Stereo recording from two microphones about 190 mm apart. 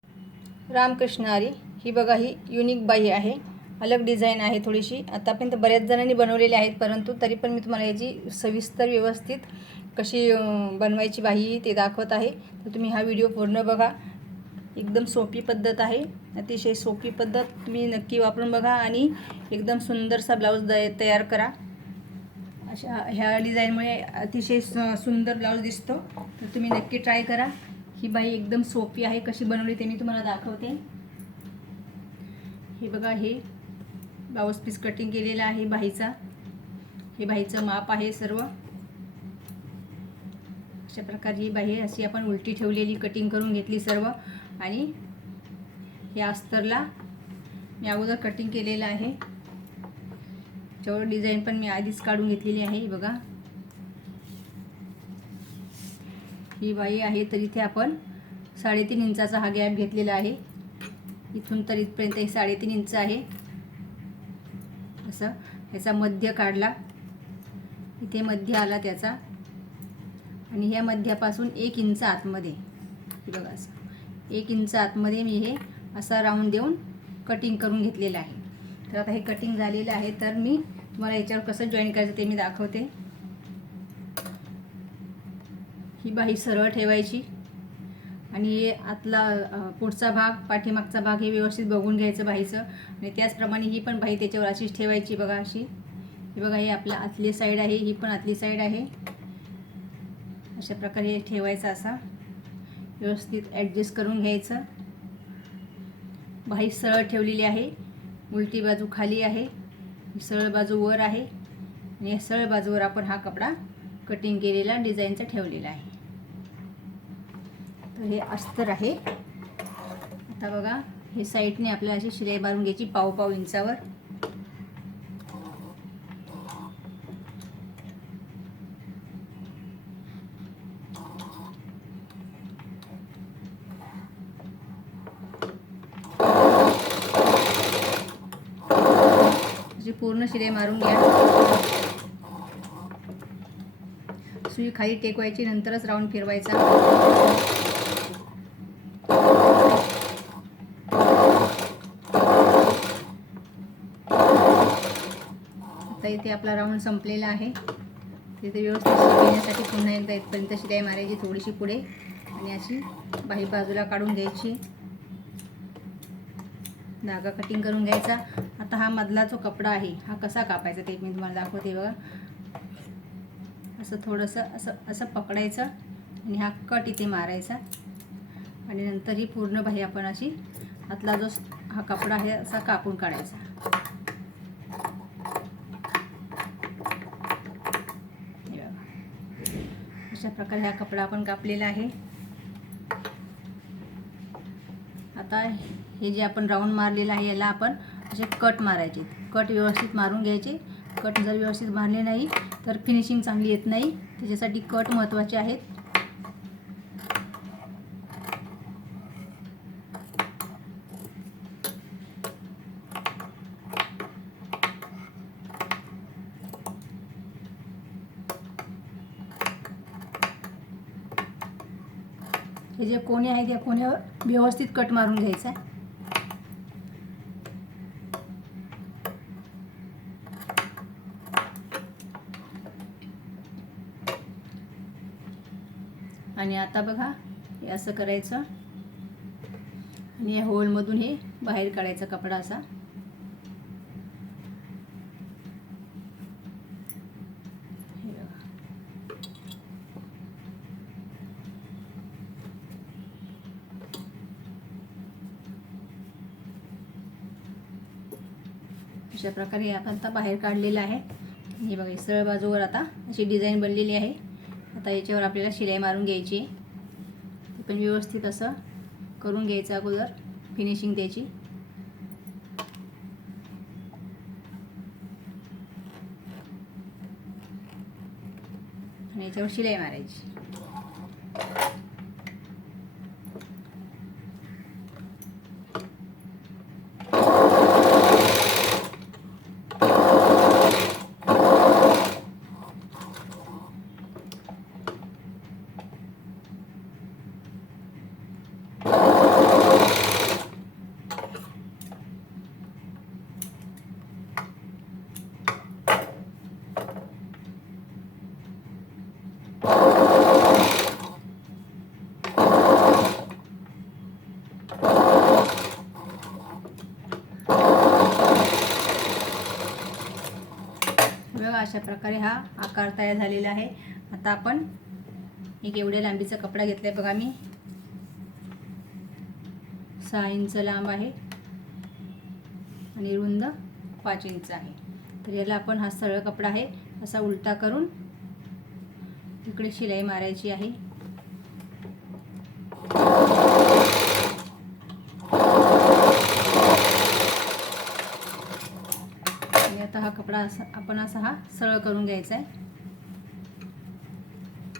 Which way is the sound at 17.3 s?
30° right (ahead or behind).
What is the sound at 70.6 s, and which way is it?
A woman's voice, 25° right (ahead or behind).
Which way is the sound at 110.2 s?
25° right (ahead or behind).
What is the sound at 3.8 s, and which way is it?
A woman's voice, 30° right (ahead or behind).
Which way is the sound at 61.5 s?
25° right (ahead or behind).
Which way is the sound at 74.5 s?
20° right (ahead or behind).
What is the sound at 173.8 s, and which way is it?
Speech, 25° right (ahead or behind).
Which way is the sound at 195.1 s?
25° right (ahead or behind).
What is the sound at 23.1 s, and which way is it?
A woman's voice, centre (ahead or behind).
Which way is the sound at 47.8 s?
30° right (ahead or behind).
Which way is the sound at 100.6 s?
25° right (ahead or behind).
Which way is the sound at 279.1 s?
25° right (ahead or behind).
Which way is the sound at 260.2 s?
20° right (ahead or behind).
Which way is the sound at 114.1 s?
25° right (ahead or behind).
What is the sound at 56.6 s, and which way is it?
A woman's voice, 25° right (ahead or behind).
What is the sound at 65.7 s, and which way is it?
A woman's voice, 25° right (ahead or behind).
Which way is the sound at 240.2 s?
25° right (ahead or behind).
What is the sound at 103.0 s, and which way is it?
A woman's voice, 25° right (ahead or behind).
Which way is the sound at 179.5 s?
25° right (ahead or behind).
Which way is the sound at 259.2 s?
25° right (ahead or behind).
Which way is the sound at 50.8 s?
20° right (ahead or behind).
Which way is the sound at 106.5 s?
25° right (ahead or behind).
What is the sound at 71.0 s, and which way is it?
A woman's voice, 20° right (ahead or behind).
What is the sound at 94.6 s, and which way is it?
A woman's voice, 25° right (ahead or behind).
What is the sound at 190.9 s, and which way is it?
Speech, 25° right (ahead or behind).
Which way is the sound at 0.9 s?
Centre (ahead or behind).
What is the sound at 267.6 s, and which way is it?
A woman's voice, 25° right (ahead or behind).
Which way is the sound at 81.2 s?
20° right (ahead or behind).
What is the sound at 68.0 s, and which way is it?
A woman's voice, 25° right (ahead or behind).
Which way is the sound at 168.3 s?
25° right (ahead or behind).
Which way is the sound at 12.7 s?
25° right (ahead or behind).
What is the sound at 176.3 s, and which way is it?
Speech, 30° right (ahead or behind).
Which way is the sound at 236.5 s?
25° right (ahead or behind).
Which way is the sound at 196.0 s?
20° right (ahead or behind).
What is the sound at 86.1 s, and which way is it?
A woman's voice, 25° right (ahead or behind).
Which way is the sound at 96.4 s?
25° right (ahead or behind).